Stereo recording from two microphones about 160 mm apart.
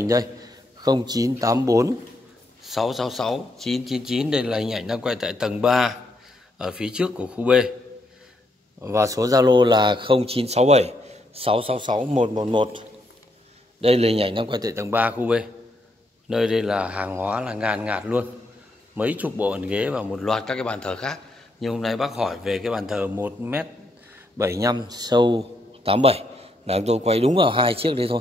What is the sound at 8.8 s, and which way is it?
A man's voice, 20° right (ahead or behind).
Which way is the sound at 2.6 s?
Centre (ahead or behind).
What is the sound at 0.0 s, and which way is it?
A man's voice, 20° right (ahead or behind).